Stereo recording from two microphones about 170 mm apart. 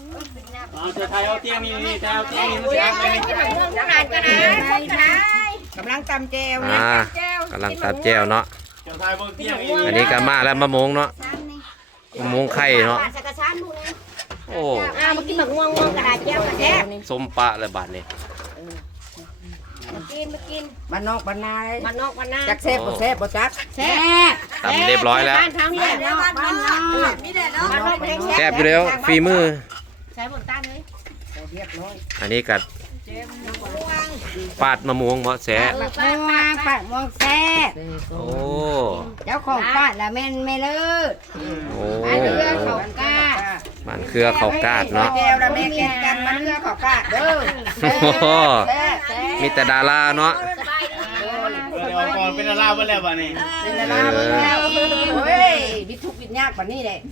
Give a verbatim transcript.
เอาเธอไทยเอาเตียงนี่นี่เอาเตียงนี่มันจะไปกำลังตำแจวเนี่ยกำลังตำแจวเนาะอันนี้ก็มาแล้วมะม่วงเนาะมะม่วงไข่เนาะโอ้มากินหมักม่วงม่วงกระดาษแก้วกระแทกส้มปลาอะไรบาทนี่มากินมากินบ้านนอกบ้านนาเลยบ้านนอกบ้านนาจักแซ่บบ่แซ่บบ่จักแซ่บทำเรียบร้อยแล้วบ้านทำเนี่ยบ้านนอกมีแต่เนาะแซ่บอยู่แล้วฝีมือใช้บนต้านเลยเรียบร้อยอันนี้กัดปาดมะม่วงเหมาะแซ่บมะม่วงปาดมะม่วงแซ่บโอ้เจ้าของปาดละแม่นไม่เลิศโอ้บ้านเครือเขากาดบ้านเครือเขากาดเนาะแก้วละแม่แก่กันบ้านเครือเขากาดเด้อมีแต่ดาราเนาะเป็นดาราไปแล้วบ้านี้เป็นดาราไปแล้วเฮ้ยวิทุกวิญญาณบ้านนี้เลย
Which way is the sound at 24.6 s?
Centre (ahead or behind).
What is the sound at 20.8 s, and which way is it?
Speech, 20° left (ahead or behind).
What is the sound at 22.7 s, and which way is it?
Speech, centre (ahead or behind).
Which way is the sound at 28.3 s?
5° left (ahead or behind).